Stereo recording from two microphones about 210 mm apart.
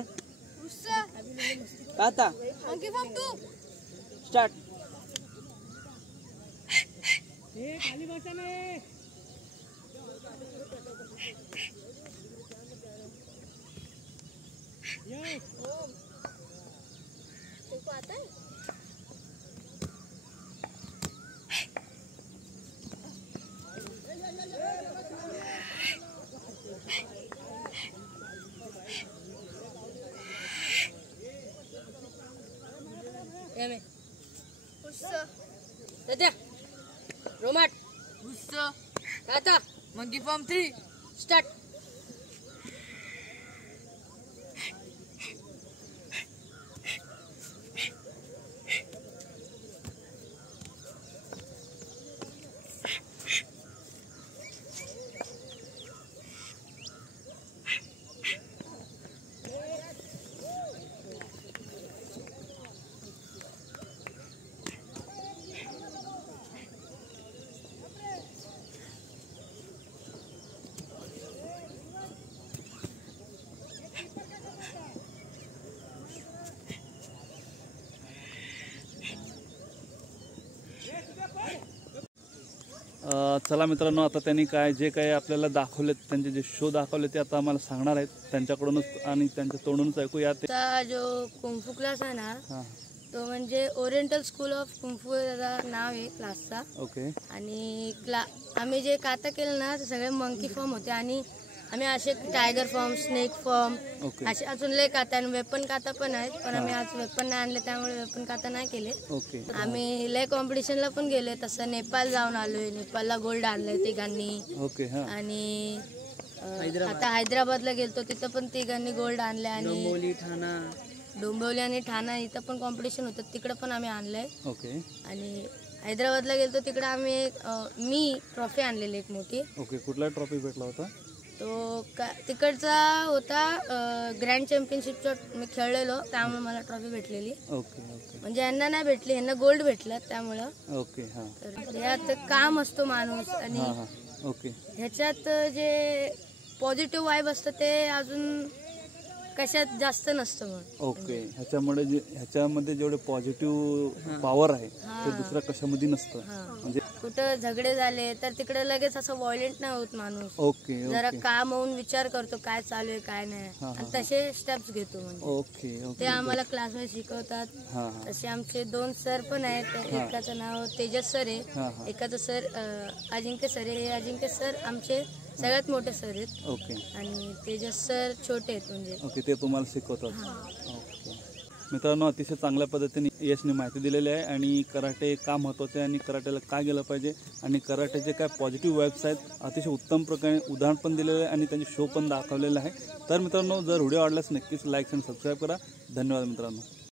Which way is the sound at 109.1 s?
15° right (ahead or behind).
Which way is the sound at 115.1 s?
Centre (ahead or behind).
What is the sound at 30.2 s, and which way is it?
Owl, centre (ahead or behind).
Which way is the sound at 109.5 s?
Centre (ahead or behind).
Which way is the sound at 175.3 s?
5° right (ahead or behind).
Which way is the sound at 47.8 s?
Centre (ahead or behind).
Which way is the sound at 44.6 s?
Centre (ahead or behind).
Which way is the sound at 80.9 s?
35° left (ahead or behind).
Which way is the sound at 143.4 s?
10° right (ahead or behind).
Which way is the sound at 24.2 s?
45° left (ahead or behind).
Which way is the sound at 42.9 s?
Centre (ahead or behind).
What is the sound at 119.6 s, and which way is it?
Music, 55° left (ahead or behind).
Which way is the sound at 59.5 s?
45° left (ahead or behind).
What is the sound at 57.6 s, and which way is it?
Duck, 5° left (ahead or behind).